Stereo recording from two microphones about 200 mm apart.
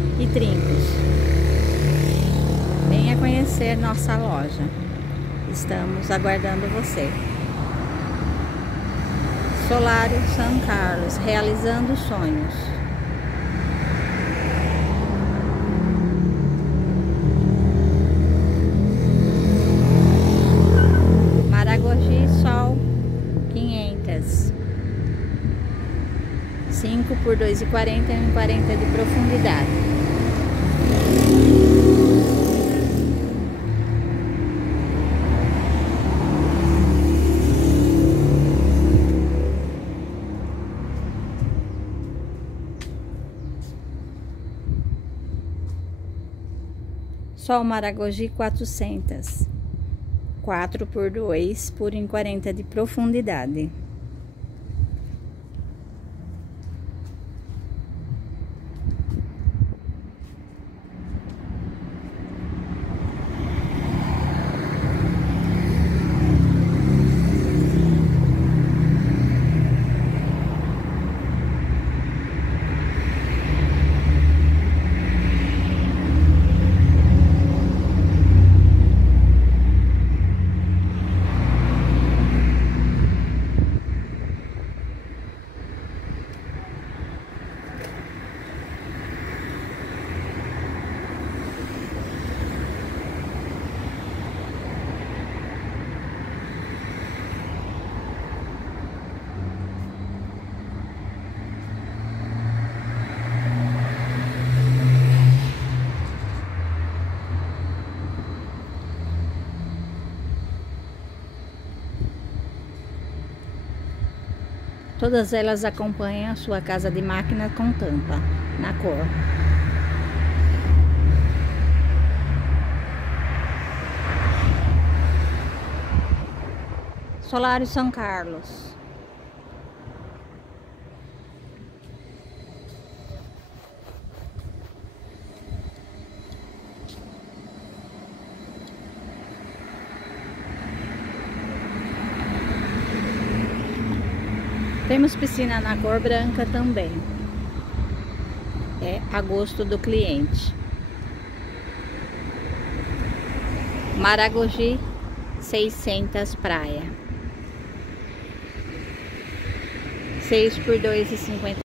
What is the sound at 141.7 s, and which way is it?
Vehicle, 55° right (ahead or behind).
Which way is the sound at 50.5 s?
Centre (ahead or behind).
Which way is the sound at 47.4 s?
Centre (ahead or behind).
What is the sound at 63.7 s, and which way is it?
Vehicle, 45° right (ahead or behind).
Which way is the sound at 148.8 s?
Centre (ahead or behind).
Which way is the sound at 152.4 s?
55° right (ahead or behind).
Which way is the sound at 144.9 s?
5° left (ahead or behind).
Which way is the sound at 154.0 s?
Centre (ahead or behind).